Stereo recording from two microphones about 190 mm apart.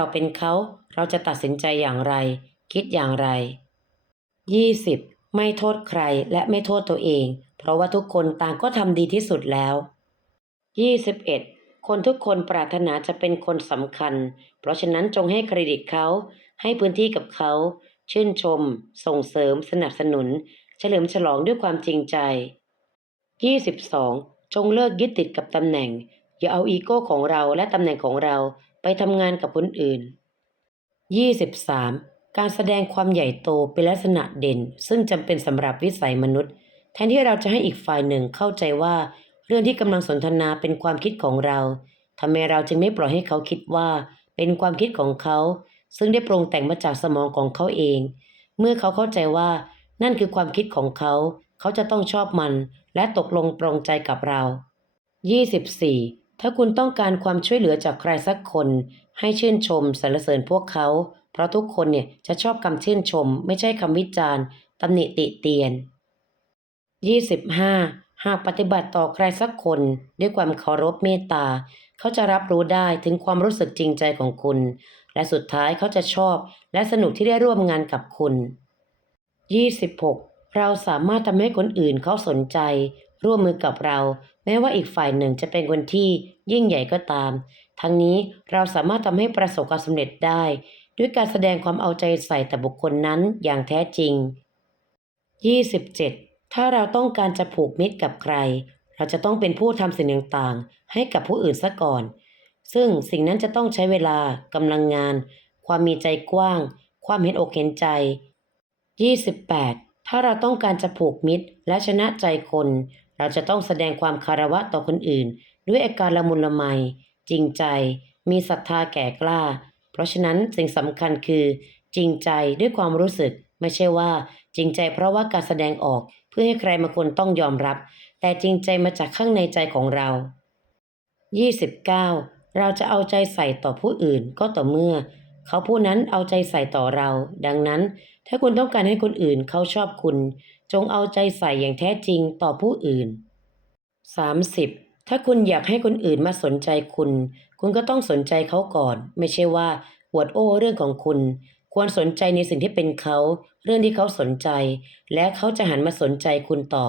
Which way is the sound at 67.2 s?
30° right (ahead or behind).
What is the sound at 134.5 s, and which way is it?
Speech, 35° right (ahead or behind).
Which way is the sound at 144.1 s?
35° right (ahead or behind).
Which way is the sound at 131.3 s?
35° right (ahead or behind).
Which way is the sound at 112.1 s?
35° right (ahead or behind).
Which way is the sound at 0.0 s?
30° right (ahead or behind).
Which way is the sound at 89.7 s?
30° right (ahead or behind).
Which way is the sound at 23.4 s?
35° right (ahead or behind).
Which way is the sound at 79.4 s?
30° right (ahead or behind).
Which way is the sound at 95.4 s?
35° right (ahead or behind).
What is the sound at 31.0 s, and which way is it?
Speech, 35° right (ahead or behind).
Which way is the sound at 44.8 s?
30° right (ahead or behind).